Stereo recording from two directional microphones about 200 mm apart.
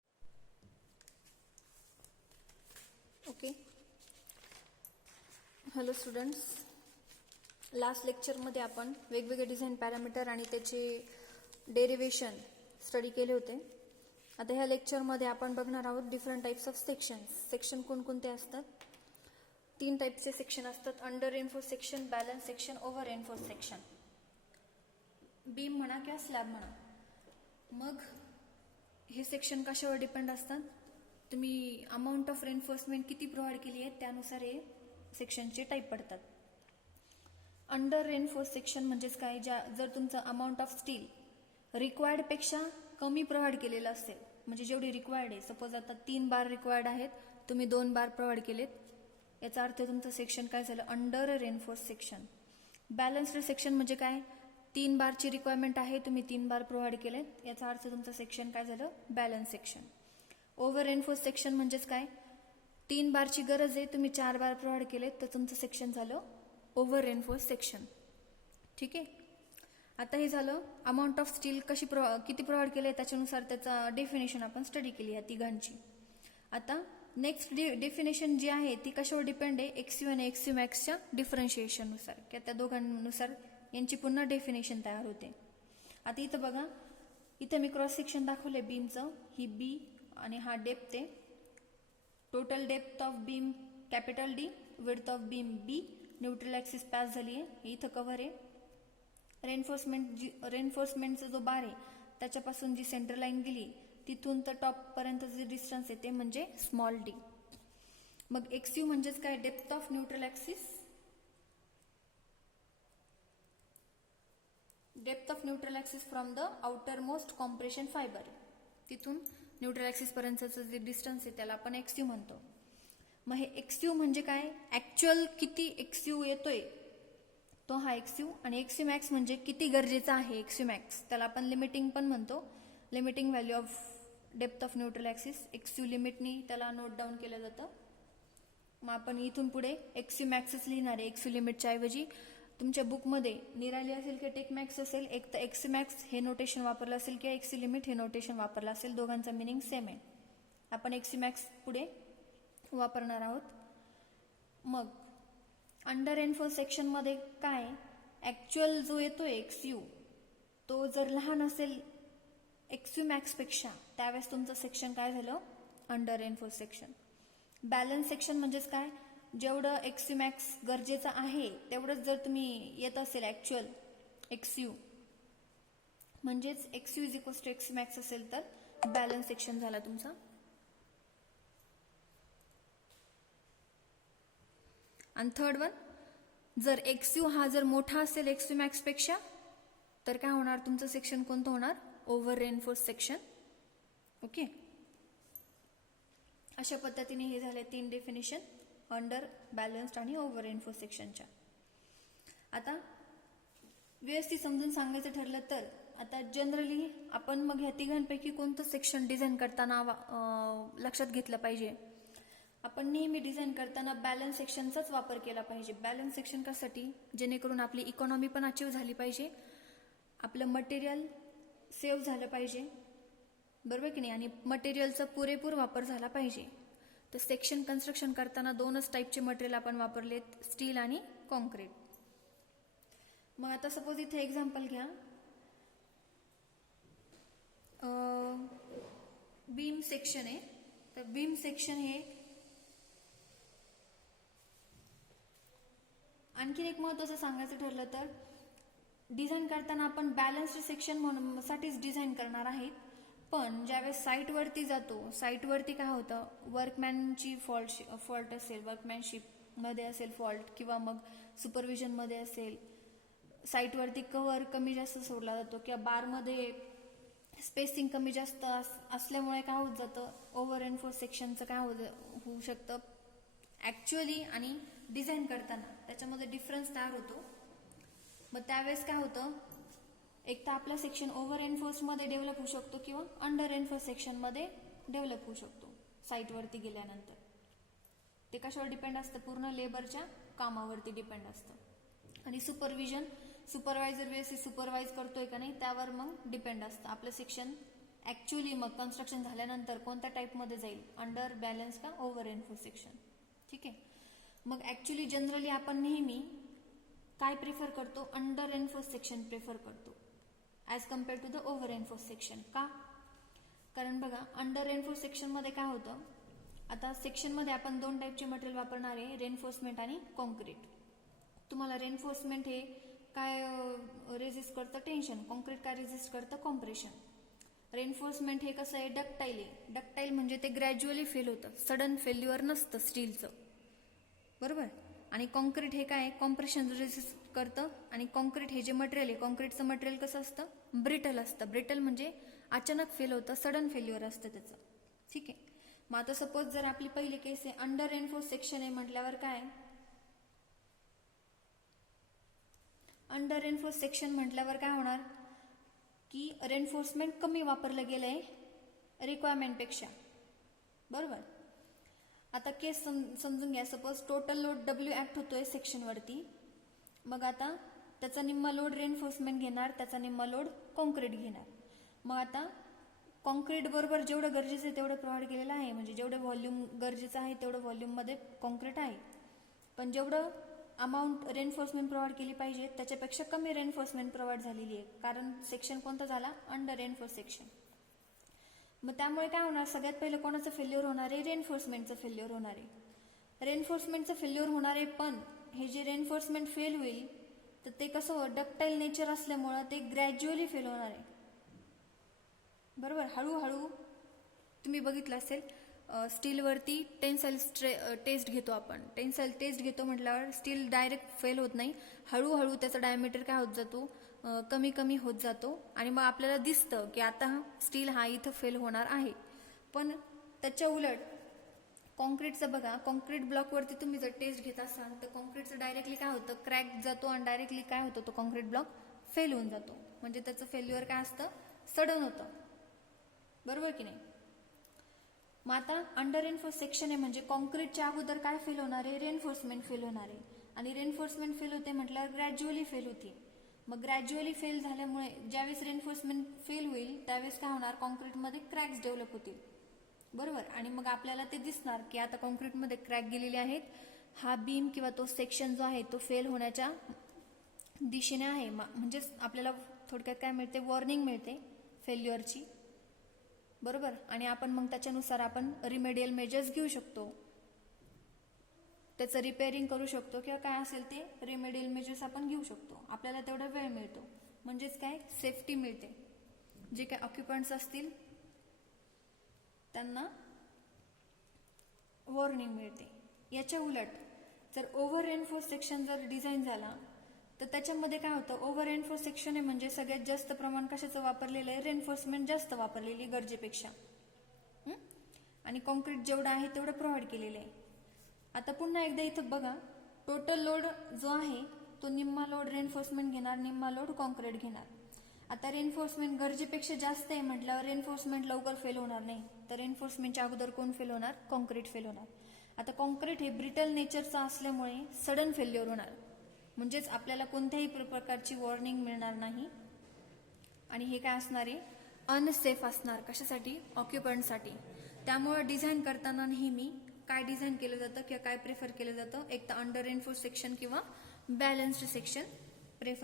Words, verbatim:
Okay, hello students, last लेक्चरमध्ये आपण वेगवेगळे डिझाईन पॅरामीटर आणि त्याचे डेरिव्हेशन स्टडी केले होते. आता ह्या लेक्चरमध्ये आपण बघणार आहोत different types of sections. Section कोणकोणते असतात? तीन टाइपचे सेक्शन असतात: under reinforce section, balance section, over reinforce section. Beam म्हणा किंवा स्लॅब म्हणा. मग हे सेक्शन कशावर डिपेंड असतात? तुम्ही अमाऊंट ऑफ रेनफोर्समेंट किती प्रोव्हाइड केली आहे त्यानुसार हे सेक्शनचे टाईप पडतात. अंडर रेनफोर्स सेक्शन म्हणजेच काय? ज्या जर तुमचं अमाऊंट ऑफ स्टील रिक्वायर्ड पेक्षा कमी प्रोव्हाइड केलेलं असेल, म्हणजे जेवढी रिक्वायर्ड आहे, सपोज आता तीन बार रिक्वायर्ड आहेत, तुम्ही दोन बार प्रोव्हाइड केलेत, याचा अर्थ तुमचं सेक्शन काय झालं? Under reinforce section. Balanced section म्हणजे काय? तीन बारची रिक्वायरमेंट आहे, तुम्ही तीन बार प्रोव्हाइड केलेत, याचा अर्थ तुमचं सेक्शन काय झालं? Balance section. Over reinforce section म्हणजेच काय? तीन बारची गरज आहे, तुम्ही चार बार प्रोव्हाइड केलेत, तर तुमचं सेक्शन झालं ओव्हर रेनफोर्स सेक्शन. ठीक आहे. आता हे झालं अमाऊंट ऑफ स्टील कशी प्रो किती प्रोव्हाइड केले त्याच्यानुसार त्याचा डेफिनेशन आपण स्टडी केली या तिघांची. आता नेक्स्ट डेफिनेशन जी आहे ती कशावर डिपेंड आहे? एक्सयू आणि एक्सयू मॅक्सच्या डिफरन्शिएशननुसार किंवा त्या दोघांनुसार यांची पुन्हा डेफिनेशन तयार होते. आता इथं बघा, इथं मी क्रॉस सेक्शन दाखवले बीमचं. ही बी आणि हा डेप्थ आहे. Total depth of beam capital D, width of beam B, neutral axis pass झाली आहे, इथं कव्हर आहे. रेनफोर्समेंट जी रेनफोर्समेंटचा जो बार आहे त्याच्यापासून जी सेंटर लाईन गेली तिथून तर टॉपपर्यंत जे डिस्टन्स आहे ते म्हणजे स्मॉल डी. मग एक्सयू म्हणजेच काय? Depth of neutral axis. Depth of neutral axis from the outer most compression fibre, तिथून न्यूट्रल ॲक्सिस पर्यंतचं जे डिस्टन्स आहे त्याला आपण एक्सयू म्हणतो. मग हे एक्सयू म्हणजे काय? ऍक्च्युअल किती एक्सयू येतोय तो हा एक्सयू. आणि एक्सयू मॅक्स म्हणजे किती गरजेचा आहे एक्सयू मॅक्स, त्याला आपण लिमिटिंग पण म्हणतो. Limiting value of depth of neutral axis एक्सयू लिमिटनी त्याला नोट डाऊन केलं जातं. मग आपण इथून पुढे एक्सयू मॅक्सच लिहिणार आहे एक्सयू लिमिटच्या ऐवजी. तुमच्या बुकमध्ये निराली असेल किंवा टेक मॅक्स असेल, एक तर एक्सयू मॅक्स हे नोटेशन वापरलं असेल किंवा एक्सयू लिमिट हे नोटेशन वापरलं असेल, दोघांचा मिनिंग सेम आहे. आपण एक्सयू मॅक्स पुढे वापरणार आहोत. मग अंडर रेनफोर्स सेक्शनमध्ये काय? ऍक्च्युअल जो येतोय एक्सयू तो जर लहान असेल एक्सयू मॅक्सपेक्षा, त्यावेळेस तुमचं सेक्शन काय झालं? Under reinforce section. Balance section म्हणजेच काय? जेवढं एक्सयू मॅक्स गरजेचं आहे तेवढंच जर तुम्ही येत असेल ऍक्च्युअल एक्सयू, म्हणजेच एक्सयू इज इक्वल्स टू एक्सयू मॅक्स असेल तर बॅलन्स सेक्शन झाला तुमचा. आणि थर्ड वन, जर एक्सयू हा जर मोठा असेल एक्सयू मॅक्स पेक्षा तर काय होणार? तुमचं सेक्शन कोणतं होणार? Over reinforce section. ओके, अशा पद्धतीने हे झाले तीन डेफिनेशन अंडर, बॅलन्स्ड आणि ओव्हर रेनफोर्स सेक्शनच्या. आता व्यवस्थित समजून सांगायचं ठरलं तर आता जनरली आपण मग ह्या तिघांपैकी कोणतं सेक्शन डिझाईन करताना लक्षात घेतलं पाहिजे? आपण नेहमी डिझाईन करताना बॅलन्स सेक्शनचाच वापर केला पाहिजे. बॅलन्स सेक्शन कशासाठी? जेणेकरून आपली इकॉनॉमी पण अचीव झाली पाहिजे, आपलं मटेरियल सेव्ह झालं पाहिजे, बरोबर की नाही, आणि मटेरियलचा पुरेपूर वापर झाला पाहिजे. तर सेक्शन कन्स्ट्रक्शन करताना दोनच टाईपचे मटेरियल आपण वापरलेत, स्टील आणि कॉन्क्रीट. मग आता सपोज इथे एक्झाम्पल घ्या, बीम सेक्शन आहे. तर बीम सेक्शन हे आणखीन एक महत्त्वाचं सांगायचं ठरलं तर डिझाईन करताना आपण बॅलन्स्ड सेक्शन म्हणून साठीच डिझाईन करणार आहेत. पण ज्यावेळेस साईटवरती जातो, साईटवरती काय होतं? वर्कमॅनची फॉल्ट फॉल्ट असेल, वर्कमॅनशिपमध्ये असेल फॉल्ट, किंवा मग सुपरविजनमध्ये असेल, साईटवरती कव्हर कमी जास्त सोडला जातो किंवा बारमध्ये स्पेसिंग कमी जास्त असल्यामुळे काय होत जातं? ओव्हर रेनफोर्स सेक्शनचं काय होऊ शकतं? ऍक्च्युअली आणि डिझाईन करताना त्याच्यामध्ये डिफरन्स तयार होतो. मग त्यावेळेस काय होतं, एक तर आपला सेक्शन ओव्हर एनफोर्स मध्ये डेव्हलप होऊ शकतो किंवा अंडर एनफोर्स सेक्शन मध्ये डेव्हलप होऊ शकतो साईटवरती गेल्यानंतर. ते कशावर डिपेंड असतं, पूर्ण लेबरच्या कामावरती डिपेंड असतं. आणि सुपरविजन सुपरवायझर व्यवस्थित सुपरवाइज करतोय का नाही त्यावर मग डिपेंड असतं आपलं सेक्शन. ऍक्च्युअली मग कन्स्ट्रक्शन झाल्यानंतर कोणत्या टाईपमध्ये जाईल, अंडर, बॅलन्स का ओव्हर एनफोर्स सेक्शन. ठीक आहे. मग ऍक्च्युअली जनरली आपण नेहमी काय प्रिफर करतो, अंडर एनफोर्स सेक्शन प्रिफर करतो as compare to the over enforce section. का? कारण बघा अंडर रेनफोर्स सेक्शन मध्ये काय होतं, आता सेक्शन मध्ये आपण दोन टाईपचे मटेरियल वापरणार आहे, रेनफोर्समेंट आणि कॉन्क्रीट. तुम्हाला रेनफोर्समेंट हे काय रेजिस्ट करतं, टेन्शन. कॉन्क्रीट काय रेजिस्ट करतं, कॉम्प्रेशन. रेनफोर्समेंट हे कसं आहे, डक्टाईल आहे. डक्टाईल म्हणजे ते ग्रॅज्युअली फेल होतं, सडन फेल्युअर नसतं स्टीलचं, बरोबर. आणि कॉन्क्रीट हे काय, कॉम्प्रेशन रेजिस्ट करतं. आणि कॉन्क्रीट हे जे मटेरियल आहे, कॉन्क्रीटचं मटेरियल कसं असतं, ब्रिटल असतं. ब्रिटल म्हणजे अचानक फेल होतं, सडन फेल्युअर असतं त्याचं. ठीक आहे. मग आता सपोज जर आपली पहिली केस आहे, अंडर रेनफोर्स सेक्शन आहे म्हटल्यावर काय, अंडर रेनफोर्स सेक्शन म्हटल्यावर काय होणार की रेनफोर्समेंट कमी वापरलं गेलंय रिक्वायरमेंटपेक्षा, बरोबर. आता केस समजून घ्या, suppose total load W act होतोय सेक्शनवरती. मग आता त्याचा निम्मा लोड रेनफोर्समेंट घेणार, त्याचा निम्मा लोड कॉन्क्रीट घेणार. मग आता कॉन्क्रीट बरोबर जेवढं गरजेचं आहे तेवढं प्रोव्हाइड केलेलं आहे, म्हणजे जेवढं व्हॉल्यूम गरजेचं आहे तेवढं व्हॉल्यूम मध्ये कॉन्क्रीट आहे. पण जेवढं अमाऊंट रेनफोर्समेंट प्रोव्हाइड केली पाहिजे त्याच्यापेक्षा कमी रेनफोर्समेंट प्रोव्हाइड झालेली आहे, कारण सेक्शन कोणता झाला, अंडर रेनफोर्स सेक्शन. मग त्यामुळे काय होणार, सगळ्यात पहिलं कोणाचं फेल्युअर होणार आहे, रेनफोर्समेंटचं फेल्युअर होणार आहे. रेनफोर्समेंटचं फेल्युअर होणार आहे, पण हे जे रेनफोर्समेंट फेल होईल तर ते कसं, डक्टाईल नेचर असल्यामुळं ते ग्रॅज्युअली फेल होणार आहे, बरोबर. हळूहळू तुम्ही बघितलं असेल स्टीलवरती टेन्साईल टेस्ट घेतो आपण, टेन्साईल टेस्ट घेतो म्हटल्यावर स्टील डायरेक्ट फेल होत नाही, हळूहळू त्याचा डायमीटर काय होत जातो, कमी कमी होत जातो. आणि मग आपल्याला दिसतं की आता स्टील हा इथं फेल होणार आहे. पण त्याच्या उलट कॉन्क्रीटचं बघा, कॉन्क्रीट ब्लॉकवरती तुम्ही जर टेस्ट घेत असाल तर कॉन्क्रीटचं डायरेक्टली काय होतं, क्रॅक जातो आणि डायरेक्टली काय होतं, तो कॉन्क्रीट ब्लॉक फेल होऊन जातो. म्हणजे त्याचं फेल्युअर काय असतं, सडन होतं, बरोबर की नाही. मग आता अंडर रेनफोर्स सेक्शन आहे म्हणजे कॉन्क्रीटच्या अगोदर काय फेल होणार आहे, रेनफोर्समेंट फेल होणार आहे. आणि रेनफोर्समेंट फेल होते म्हटल्यावर ग्रॅज्युअली फेल होते. मग ग्रॅज्युअली फेल झाल्यामुळे ज्यावेळेस रेनफोर्समेंट फेल होईल त्यावेळेस काय होणार, कॉन्क्रीटमध्ये क्रॅक्स डेव्हलप होतील, बरोबर. आणि मग आपल्याला ते दिसणार की आता कॉन्क्रीटमध्ये क्रॅक गेलेले आहेत, हा बीम किंवा तो सेक्शन जो आहे तो फेल होण्याच्या दिशेने आहे. म्हणजे आपल्याला थोडक्यात काय मिळते, वॉर्निंग मिळते फेल्युअरची, बरोबर. आणि आपण मग त्याच्यानुसार आपण रिमेडियल मेजर्स घेऊ शकतो, त्याचं रिपेअरिंग करू शकतो किंवा काय असेल ते रिमेडियल मेजर्स आपण घेऊ शकतो. आपल्याला तेवढा वेळ मिळतो, म्हणजेच काय, सेफ्टी मिळते. जे काय ऑक्युपंट्स असतील त्यांना वॉर्निंग मिळते. याच्या उलट जर ओव्हर रेनफोर्स सेक्शन जर डिझाईन झाला तर त्याच्यामध्ये काय होतं, ओव्हर रेनफोर्स सेक्शन आहे म्हणजे सगळ्यात जास्त प्रमाण कशाचं वापरलेलं आहे, रेनफोर्समेंट जास्त वापरलेली गरजेपेक्षा. आणि कॉन्क्रीट जेवढं आहे तेवढं प्रोव्हाइड केलेलं आहे. आता पुन्हा एकदा इथं बघा, टोटल लोड जो आहे तो निम्मा लोड रेनफोर्समेंट घेणार, निम्मा लोड कॉन्क्रीट घेणार. आता रेनफोर्समेंट गरजेपेक्षा जास्त आहे म्हटल्यावर रेनफोर्समेंट लवकर फेल होणार नाही, तर रेनफोर्समेंटच्या अगोदर कोण फेल होणार, कॉन्क्रीट फेल होणार. आता कॉन्क्रीट हे ब्रिटल नेचरचं असल्यामुळे सडन फेल्युअर होणार, म्हणजेच आपल्याला कोणत्याही प्रकारची वॉर्निंग मिळणार नाही. आणि हे काय असणार आहे, अनसेफ असणार. कशासाठी, ऑक्युपंटसाठी. त्यामुळे डिझाईन करताना नेहमी काय डिझाईन केलं जातं किंवा काय प्रेफर केलं जातं, एक तर अंडर रेनफोर्स सेक्शन किंवा बॅलन्स्ड सेक्शन प्रेफर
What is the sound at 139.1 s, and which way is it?
A woman's voice, 35° left (ahead or behind).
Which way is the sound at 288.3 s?
30° left (ahead or behind).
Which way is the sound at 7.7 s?
25° left (ahead or behind).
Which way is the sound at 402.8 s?
25° left (ahead or behind).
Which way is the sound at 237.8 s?
45° left (ahead or behind).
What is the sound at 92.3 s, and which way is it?
A woman's voice, 30° left (ahead or behind).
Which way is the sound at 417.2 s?
50° left (ahead or behind).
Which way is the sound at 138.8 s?
30° left (ahead or behind).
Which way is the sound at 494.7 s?
30° left (ahead or behind).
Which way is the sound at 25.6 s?
45° left (ahead or behind).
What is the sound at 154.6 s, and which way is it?
A woman's voice, 30° left (ahead or behind).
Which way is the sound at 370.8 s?
35° left (ahead or behind).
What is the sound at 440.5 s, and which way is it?
A woman's voice, 25° left (ahead or behind).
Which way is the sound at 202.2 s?
40° left (ahead or behind).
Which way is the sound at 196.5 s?
40° left (ahead or behind).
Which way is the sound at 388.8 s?
30° left (ahead or behind).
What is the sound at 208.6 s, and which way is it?
A woman's voice, 50° left (ahead or behind).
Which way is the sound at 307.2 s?
30° left (ahead or behind).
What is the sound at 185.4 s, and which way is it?
A woman's voice, 50° left (ahead or behind).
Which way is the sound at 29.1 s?
45° left (ahead or behind).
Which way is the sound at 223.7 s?
40° left (ahead or behind).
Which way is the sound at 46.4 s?
40° left (ahead or behind).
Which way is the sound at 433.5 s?
30° left (ahead or behind).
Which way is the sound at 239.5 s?
45° left (ahead or behind).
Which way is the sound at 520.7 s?
35° left (ahead or behind).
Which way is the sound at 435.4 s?
30° left (ahead or behind).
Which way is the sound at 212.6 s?
35° left (ahead or behind).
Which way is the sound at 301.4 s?
30° left (ahead or behind).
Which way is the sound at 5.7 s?
20° left (ahead or behind).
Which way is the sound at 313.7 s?
30° left (ahead or behind).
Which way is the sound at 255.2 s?
45° left (ahead or behind).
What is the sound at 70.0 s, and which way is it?
A woman's voice, 45° left (ahead or behind).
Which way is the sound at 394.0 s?
30° left (ahead or behind).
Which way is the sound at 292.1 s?
40° left (ahead or behind).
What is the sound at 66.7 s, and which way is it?
A woman's voice, 50° left (ahead or behind).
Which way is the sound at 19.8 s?
20° left (ahead or behind).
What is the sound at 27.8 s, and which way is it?
A woman's voice, 45° left (ahead or behind).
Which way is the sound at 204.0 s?
35° left (ahead or behind).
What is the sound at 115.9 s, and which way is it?
A woman's voice, 25° left (ahead or behind).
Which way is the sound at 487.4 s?
35° left (ahead or behind).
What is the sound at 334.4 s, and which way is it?
A woman's voice, 45° left (ahead or behind).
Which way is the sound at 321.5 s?
30° left (ahead or behind).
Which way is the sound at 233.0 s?
35° left (ahead or behind).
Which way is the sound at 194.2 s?
45° left (ahead or behind).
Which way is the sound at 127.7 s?
30° left (ahead or behind).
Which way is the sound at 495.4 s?
35° left (ahead or behind).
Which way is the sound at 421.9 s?
35° left (ahead or behind).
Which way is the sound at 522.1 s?
45° left (ahead or behind).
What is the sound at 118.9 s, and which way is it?
A woman's voice, 50° left (ahead or behind).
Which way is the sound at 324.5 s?
30° left (ahead or behind).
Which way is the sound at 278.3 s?
40° left (ahead or behind).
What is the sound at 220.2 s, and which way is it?
A woman's voice, 45° left (ahead or behind).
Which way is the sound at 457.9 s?
35° left (ahead or behind).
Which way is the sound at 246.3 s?
30° left (ahead or behind).